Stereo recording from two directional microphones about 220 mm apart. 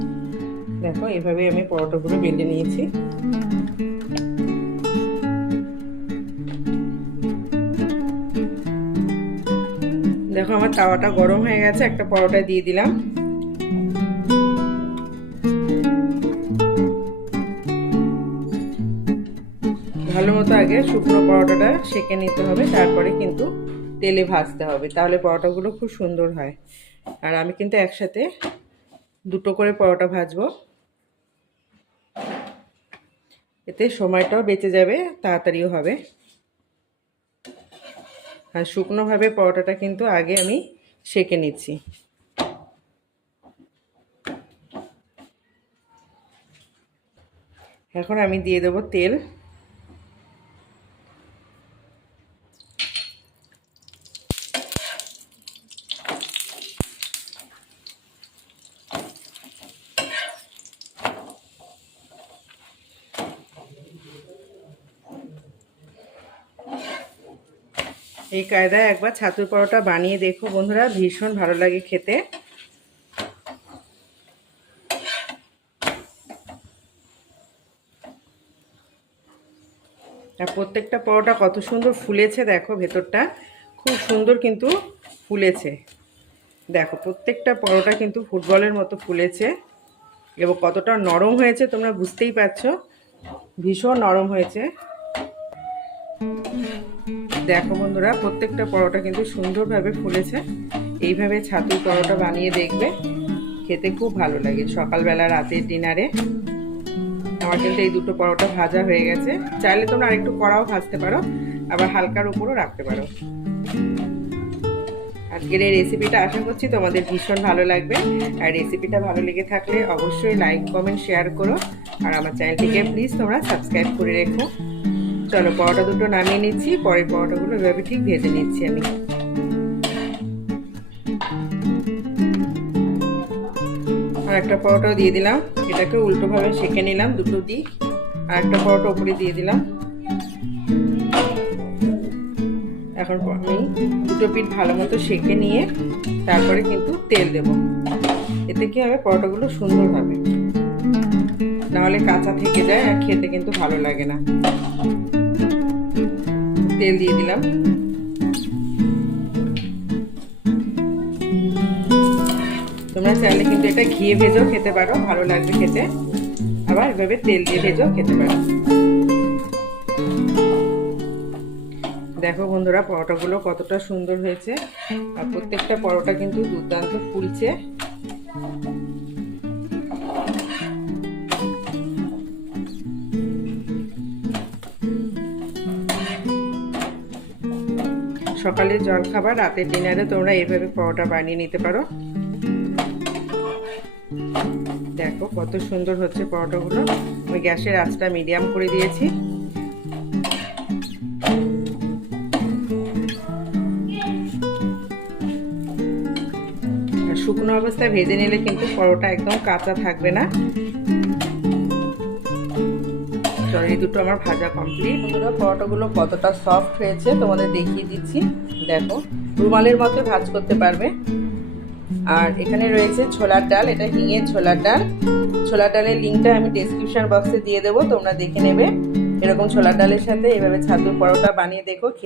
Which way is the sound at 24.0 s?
30° right (ahead or behind).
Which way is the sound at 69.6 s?
45° right (ahead or behind).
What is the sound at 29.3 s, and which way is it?
Speech, 50° right (ahead or behind).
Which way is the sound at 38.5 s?
45° right (ahead or behind).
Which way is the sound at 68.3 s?
50° right (ahead or behind).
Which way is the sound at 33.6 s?
35° right (ahead or behind).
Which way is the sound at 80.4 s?
50° right (ahead or behind).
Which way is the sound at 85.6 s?
50° right (ahead or behind).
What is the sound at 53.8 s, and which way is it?
Drip, 15° left (ahead or behind).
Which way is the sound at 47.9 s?
40° right (ahead or behind).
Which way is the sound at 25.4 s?
45° right (ahead or behind).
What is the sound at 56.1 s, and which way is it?
Tap, 10° left (ahead or behind).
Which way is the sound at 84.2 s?
45° right (ahead or behind).